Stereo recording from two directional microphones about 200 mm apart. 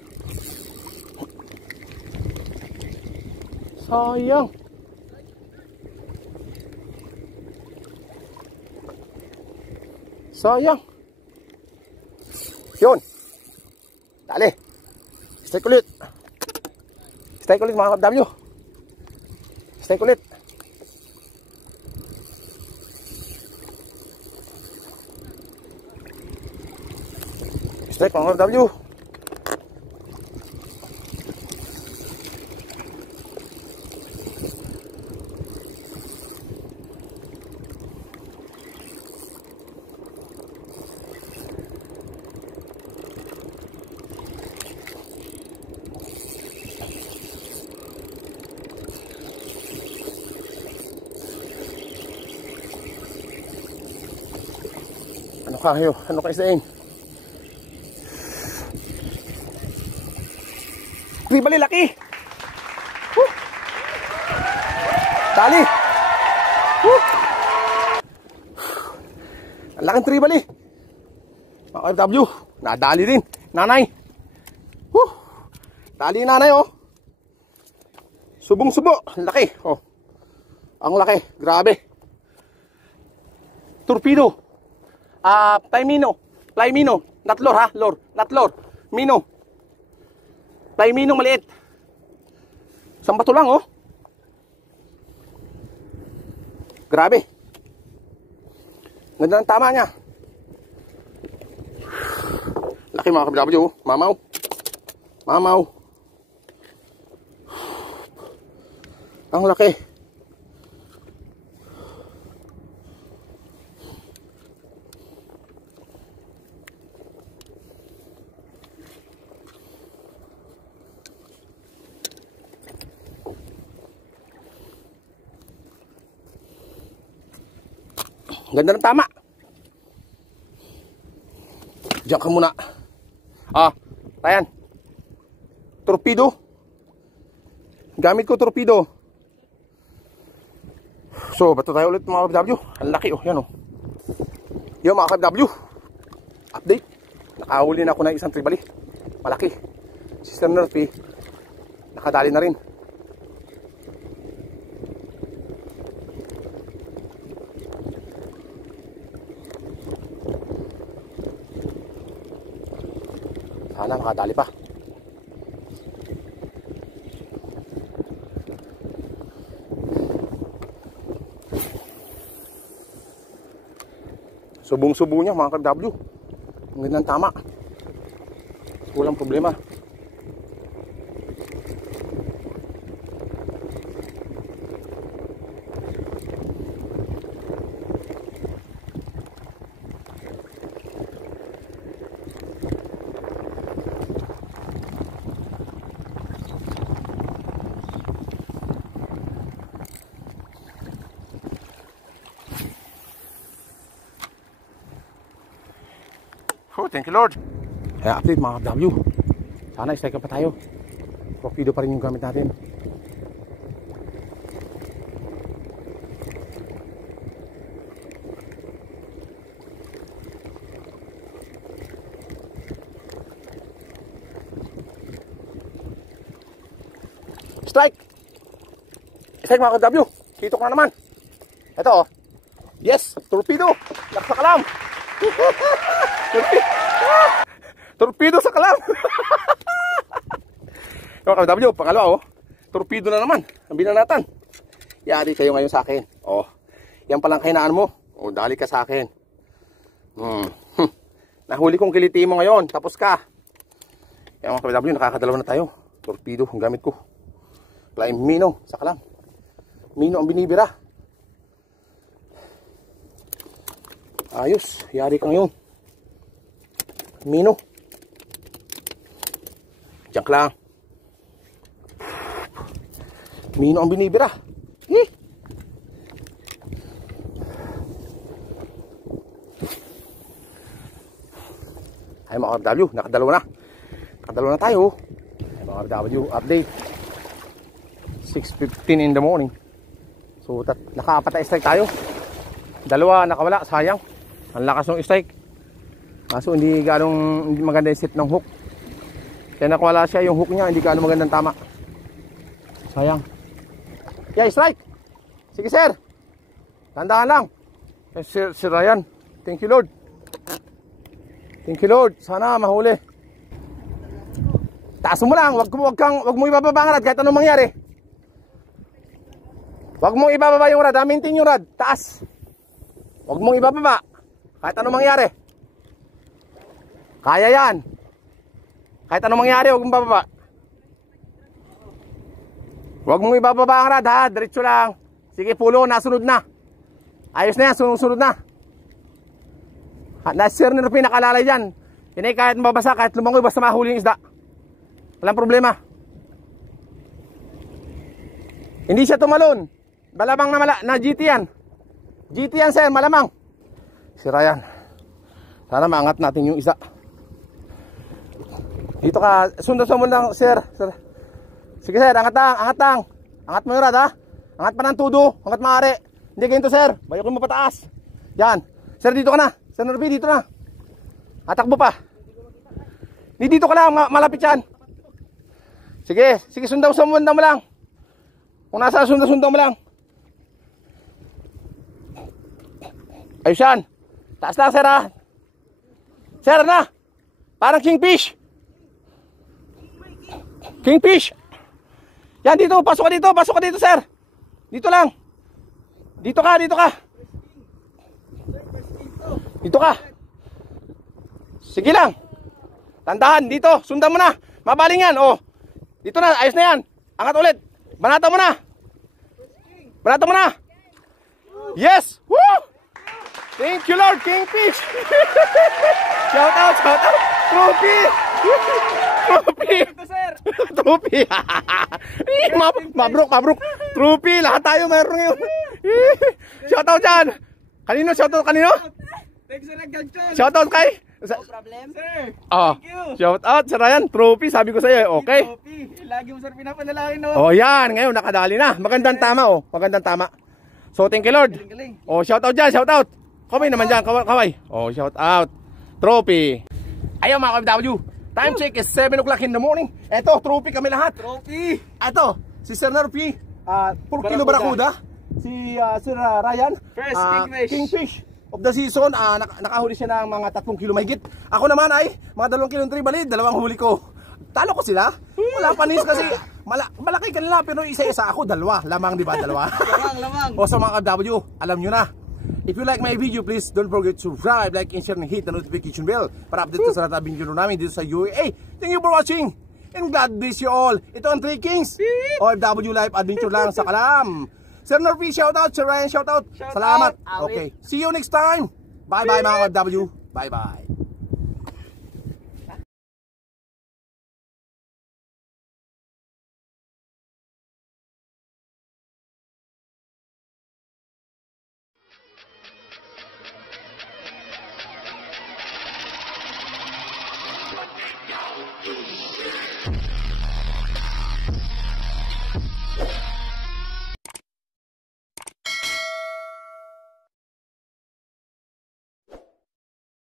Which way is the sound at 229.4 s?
10° left (ahead or behind).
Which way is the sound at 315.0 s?
15° left (ahead or behind).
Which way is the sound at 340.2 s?
15° left (ahead or behind).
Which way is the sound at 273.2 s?
20° left (ahead or behind).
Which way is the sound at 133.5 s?
Centre (ahead or behind).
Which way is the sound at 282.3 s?
15° left (ahead or behind).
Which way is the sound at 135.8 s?
5° left (ahead or behind).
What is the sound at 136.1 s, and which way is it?
Speech, 20° left (ahead or behind).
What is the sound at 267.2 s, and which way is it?
Speech, 10° left (ahead or behind).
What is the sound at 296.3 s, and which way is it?
Speech, 15° left (ahead or behind).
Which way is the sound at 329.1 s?
5° left (ahead or behind).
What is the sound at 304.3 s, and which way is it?
Speech, 25° left (ahead or behind).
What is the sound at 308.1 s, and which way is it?
Speech, 10° left (ahead or behind).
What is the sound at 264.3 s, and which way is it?
Speech, 15° left (ahead or behind).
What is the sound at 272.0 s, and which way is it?
Rub, 10° left (ahead or behind).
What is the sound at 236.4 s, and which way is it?
Speech, centre (ahead or behind).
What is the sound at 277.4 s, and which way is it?
Vehicle, 20° left (ahead or behind).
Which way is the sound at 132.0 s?
20° left (ahead or behind).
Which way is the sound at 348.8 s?
10° left (ahead or behind).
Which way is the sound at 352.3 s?
20° left (ahead or behind).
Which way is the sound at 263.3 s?
10° right (ahead or behind).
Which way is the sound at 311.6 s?
15° left (ahead or behind).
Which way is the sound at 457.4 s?
Centre (ahead or behind).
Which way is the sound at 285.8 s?
15° left (ahead or behind).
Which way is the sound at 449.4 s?
10° right (ahead or behind).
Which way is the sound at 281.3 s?
10° left (ahead or behind).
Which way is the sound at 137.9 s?
15° left (ahead or behind).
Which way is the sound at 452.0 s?
15° right (ahead or behind).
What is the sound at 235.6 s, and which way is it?
Speech, 20° left (ahead or behind).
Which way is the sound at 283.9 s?
15° left (ahead or behind).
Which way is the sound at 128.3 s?
25° left (ahead or behind).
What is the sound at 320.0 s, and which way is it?
Speech, 15° left (ahead or behind).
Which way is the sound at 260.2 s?
20° left (ahead or behind).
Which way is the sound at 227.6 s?
20° left (ahead or behind).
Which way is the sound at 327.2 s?
15° left (ahead or behind).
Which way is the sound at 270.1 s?
5° left (ahead or behind).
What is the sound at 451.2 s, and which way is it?
Speech, centre (ahead or behind).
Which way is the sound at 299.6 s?
10° left (ahead or behind).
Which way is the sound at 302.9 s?
30° left (ahead or behind).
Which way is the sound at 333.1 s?
15° left (ahead or behind).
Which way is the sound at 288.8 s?
Centre (ahead or behind).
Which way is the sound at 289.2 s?
15° left (ahead or behind).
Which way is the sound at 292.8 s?
5° left (ahead or behind).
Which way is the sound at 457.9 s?
15° right (ahead or behind).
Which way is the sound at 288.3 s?
20° left (ahead or behind).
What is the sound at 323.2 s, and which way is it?
Speech, 20° left (ahead or behind).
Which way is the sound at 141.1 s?
15° left (ahead or behind).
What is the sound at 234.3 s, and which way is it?
Speech, 5° right (ahead or behind).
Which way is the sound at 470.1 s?
5° right (ahead or behind).